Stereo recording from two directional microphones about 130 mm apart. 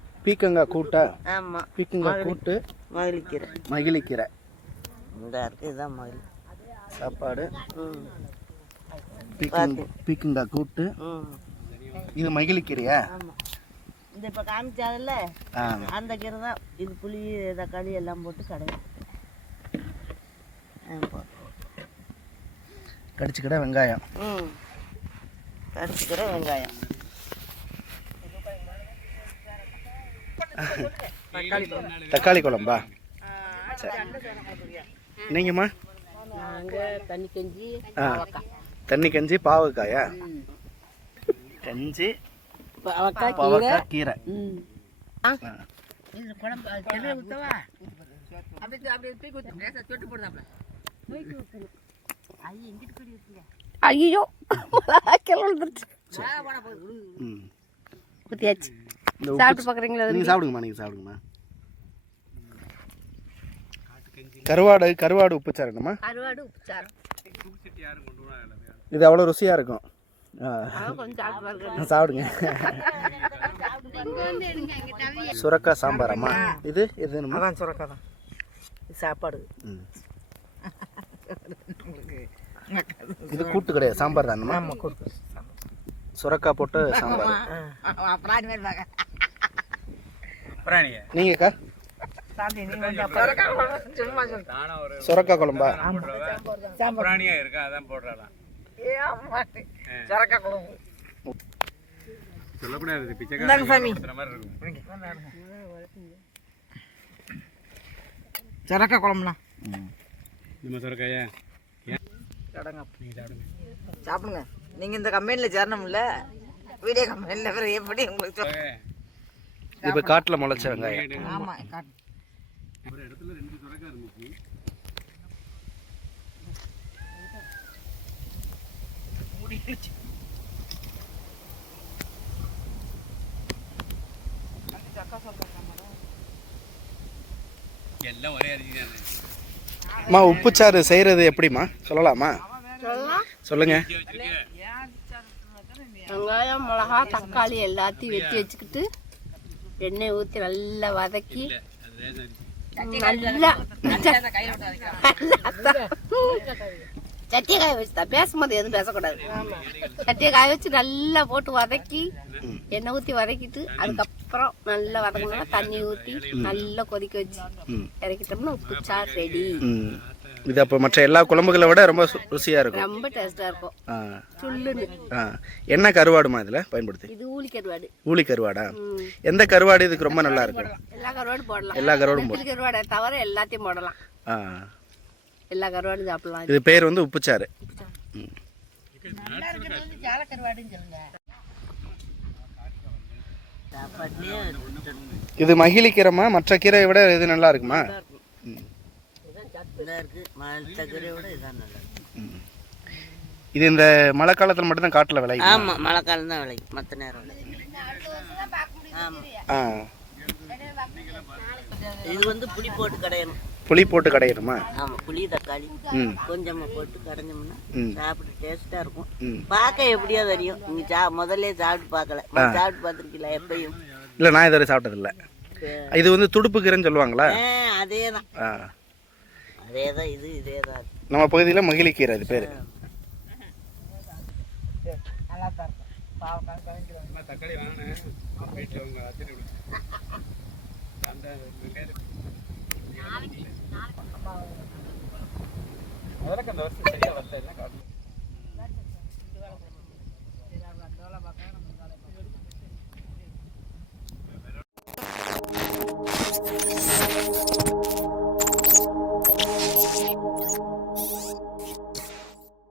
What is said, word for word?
பீக்கங்காய் கூட்டா? ஆமாம், பீக்கங்காய் கூட்டு, மகிழிக்கீரை. மகிழிக்கீரை இந்த இருக்குது, இதுதான் மகிழ் சாப்பாடு. பீக்கங்காய் கூட்டு, இது மகிழிக்கீரையா? இந்த இப்போ காமிச்சாங்கல்ல அந்த கீரை தான் இது. புளி தக்காளி எல்லாம் போட்டு கடையும் கடிச்சுக்கிட வெங்காயம். ம் கடிச்சுக்கிட வெங்காயம், தக்காளி குழம்பா? சரி. நீங்கம்மா? தண்ணி கஞ்சி, தண்ணி கஞ்சி பாவக்காயா? கஞ்சி பாவக்காய் கீரை. ஐயோ குத்தியாச்சு. சாப்பிட்டு பார்க்குறீங்களா? நீங்கள் சாப்பிடுங்கம்மா, நீங்கள் சாப்பிடுங்கம்மா. கருவாடு, கருவாடு உப்புச்சாருங்கம்மா. கருவாடு உப்புச்சாரம் இது அவ்வளோ ருசியாக இருக்கும். சாப்பிடுங்க. சுரக்காய் சாம்பாரம்மா? இது இது என்னம்மா? சுரக்காய் தான் சாப்பாடு. இது கூட்டு கிடையாது, சாம்பார் தானம்மா? ஆமாம், கூட்டு சுரக்காய் போட்டு சாம்பார். நீங்கக்கா? சுரக்காய் குழம்பா? சுரக்காய் குழம்புனா சுரக்காயா? சாப்பிடுங்க. நீங்கள் இந்த கம்பெனியில் சேரணும்ல, வீடியோ கம்பெனியில் வேறு எப்படி உங்களுக்கு? இப்போ காட்டில் முளைச்ச வெங்காயம். ஆமாம், காட்டு ஒரு இடத்துல ரெண்டு சுரக்காய் இருந்துச்சு. எல்லாம் ஒரே அரிசி. அம்மா உப்புச்சாறு செய்கிறது எப்படிம்மா சொல்லலாமா? சொல்லுங்க. வெங்காயம், மிளகா, தக்காளி எல்லாத்தையும் வெட்டி வச்சுக்கிட்டு எண்ணெய் ஊற்றி நல்லா வதக்கி நல்லா சட்டியை காய வச்சுதா பேசும்போது எதுவும் பேசக்கூடாது. சட்டியை காய வச்சு நல்லா போட்டு வதக்கி எண்ணெய் ஊற்றி வதக்கிட்டு அதுக்கப்புறம் நல்லா வதக்கணும்னா தண்ணி ஊற்றி நல்லா கொதிக்க வச்சு இறக்கிட்டோம்னா உப்புச்சாறு ரெடி. இது அப்போ மற்ற எல்லா குழம்புகளை விட ரொம்ப ருசியாக இருக்கும், ரொம்ப டேஸ்ட்டாக இருக்கும். சுள்ளுன்னு. ஆ என்ன கருவாடுமா இதில் பயன்படுத்தி? இது ஊளி கருவாடு. ஊளி கருவாடா? எந்த கருவாடு இதுக்கு ரொம்ப நல்லா இருக்கும்? எல்லா கருவாடும் போடலாம். எல்லா கருவாடும் போடலாம். கருவாடை தவிர எல்லாத்தையும் போடலாம். ஆ எல்லா கருவாடும் சாப்பிடலாம். இது பேர் வந்து உப்புச்சாறு. இது மகிழிக்கீரைமா? மற்ற கீரையை விட இது நல்லா இருக்குமா? இது இந்த மழை காலத்தில் மட்டும்தான் காட்டில் விளையும். ஆமாம், மழை காலம் தான் விளையும், மற்ற நேரம் ஆ இது வந்து புளி போட்டு கடையணும். புளி போட்டு கடையணுமா? ஆமாம், புளி தக்காளி கொஞ்சமாக போட்டு கடைஞ்சோம்னா சாப்பிட்டு டேஸ்ட்டாக இருக்கும். பார்க்க எப்படியோ தெரியும். நீங்கள் சா முதல்ல சாப்பிட்டு பார்க்கல, சாப்பிட்டு பார்த்துருக்கீங்களா எப்பயும்? இல்லை, நான் இதுவரை சாப்பிட்டதில்லை. இது வந்து துடுப்புக்கீரைன்னு சொல்லுவாங்களா? அதே தான், அதே தான். இது இதே தான். நம்ம பகுதியில் மகிழிக்கீரை அது பேர். தக்காளி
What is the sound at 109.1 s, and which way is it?
Speech, 65° left (ahead or behind).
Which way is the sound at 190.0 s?
85° right.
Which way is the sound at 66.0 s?
35° left (ahead or behind).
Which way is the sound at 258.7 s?
55° right (ahead or behind).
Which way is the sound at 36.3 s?
30° left (ahead or behind).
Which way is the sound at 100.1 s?
45° left (ahead or behind).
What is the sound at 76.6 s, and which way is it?
Speech, 30° left (ahead or behind).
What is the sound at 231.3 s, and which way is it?
A man's voice, 15° left (ahead or behind).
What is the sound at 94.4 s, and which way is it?
Speech, 25° right (ahead or behind).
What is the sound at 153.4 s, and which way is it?
Speech, 20° left (ahead or behind).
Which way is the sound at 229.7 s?
45° left (ahead or behind).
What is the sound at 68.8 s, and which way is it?
Speech, 30° left (ahead or behind).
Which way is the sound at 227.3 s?
35° left (ahead or behind).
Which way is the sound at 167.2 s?
15° left (ahead or behind).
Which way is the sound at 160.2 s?
30° left (ahead or behind).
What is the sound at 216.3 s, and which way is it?
Speech, 40° left (ahead or behind).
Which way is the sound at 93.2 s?
40° left (ahead or behind).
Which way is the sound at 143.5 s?
10° left (ahead or behind).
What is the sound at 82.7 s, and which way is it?
Speech, 65° left (ahead or behind).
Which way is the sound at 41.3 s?
15° left (ahead or behind).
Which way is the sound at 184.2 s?
15° left (ahead or behind).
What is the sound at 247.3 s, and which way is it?
Speech, 35° left (ahead or behind).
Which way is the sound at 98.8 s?
20° left (ahead or behind).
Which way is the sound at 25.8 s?
10° right (ahead or behind).